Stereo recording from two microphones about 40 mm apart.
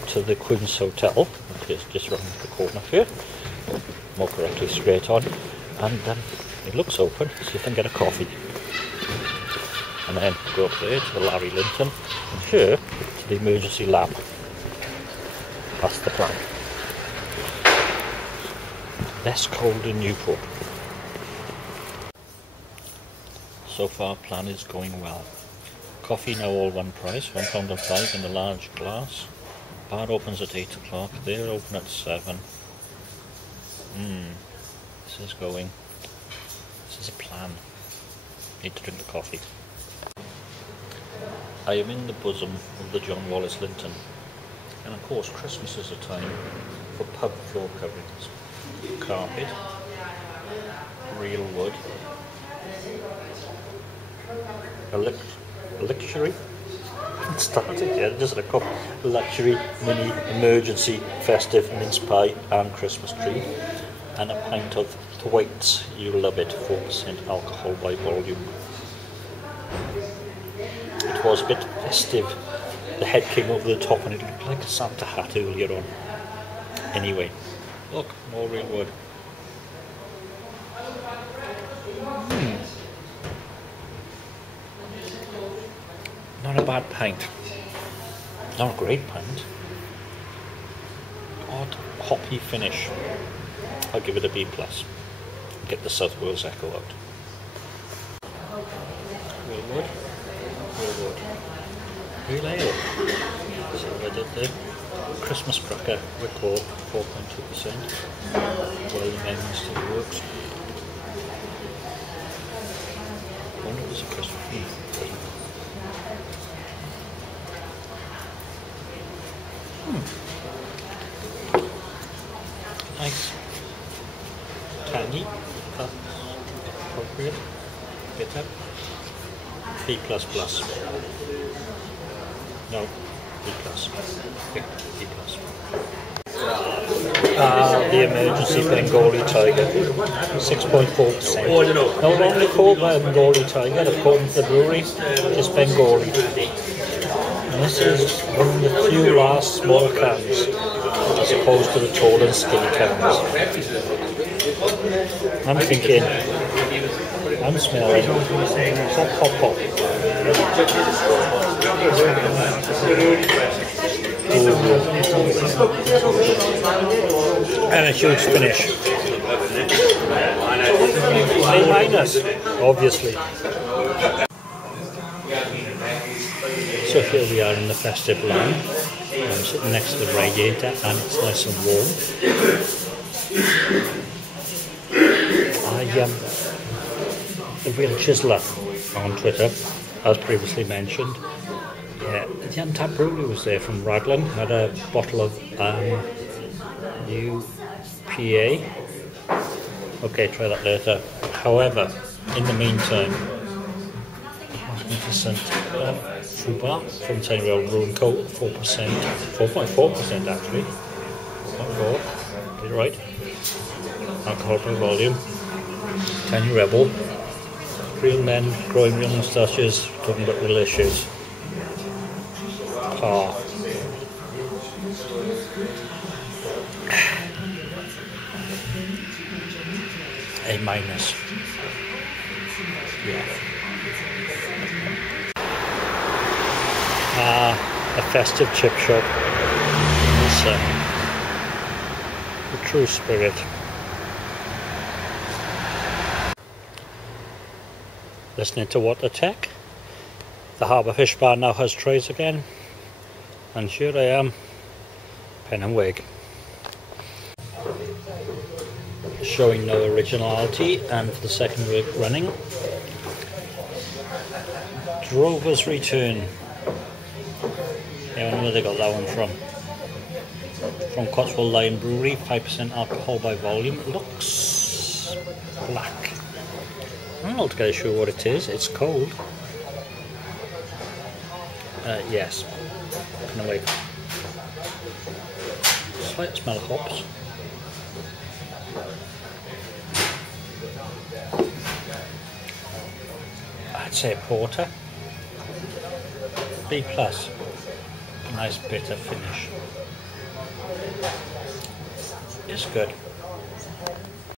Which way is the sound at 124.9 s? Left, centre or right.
Centre.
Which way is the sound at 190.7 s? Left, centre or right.
Centre.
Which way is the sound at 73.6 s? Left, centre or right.
Right.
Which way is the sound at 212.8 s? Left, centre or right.
Right.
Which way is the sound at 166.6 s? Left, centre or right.
Centre.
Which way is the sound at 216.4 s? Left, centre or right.
Centre.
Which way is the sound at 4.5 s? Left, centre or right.
Right.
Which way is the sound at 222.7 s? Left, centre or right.
Centre.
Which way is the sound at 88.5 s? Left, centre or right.
Centre.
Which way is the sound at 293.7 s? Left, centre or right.
Centre.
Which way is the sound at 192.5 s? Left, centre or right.
Right.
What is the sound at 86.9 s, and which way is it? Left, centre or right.
Speech, centre.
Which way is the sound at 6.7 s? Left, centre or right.
Right.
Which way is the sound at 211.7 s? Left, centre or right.
Right.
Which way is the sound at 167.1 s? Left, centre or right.
Centre.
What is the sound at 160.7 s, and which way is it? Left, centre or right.
Speech, centre.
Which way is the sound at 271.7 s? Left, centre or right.
Centre.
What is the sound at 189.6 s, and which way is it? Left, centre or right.
Speech, right.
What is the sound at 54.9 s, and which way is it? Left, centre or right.
Speech, centre.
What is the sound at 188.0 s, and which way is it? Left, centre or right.
A man's voice, right.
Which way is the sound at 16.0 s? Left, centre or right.
Right.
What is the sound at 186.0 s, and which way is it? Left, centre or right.
Speech, centre.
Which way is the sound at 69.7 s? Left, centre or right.
Centre.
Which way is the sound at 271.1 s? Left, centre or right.
Right.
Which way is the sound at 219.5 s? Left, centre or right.
Right.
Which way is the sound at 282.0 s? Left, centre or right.
Centre.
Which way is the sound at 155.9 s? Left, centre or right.
Centre.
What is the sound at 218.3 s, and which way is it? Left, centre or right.
Speech, right.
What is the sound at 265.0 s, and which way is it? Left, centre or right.
Speech, centre.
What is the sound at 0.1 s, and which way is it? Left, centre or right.
Speech, right.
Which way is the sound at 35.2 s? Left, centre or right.
Centre.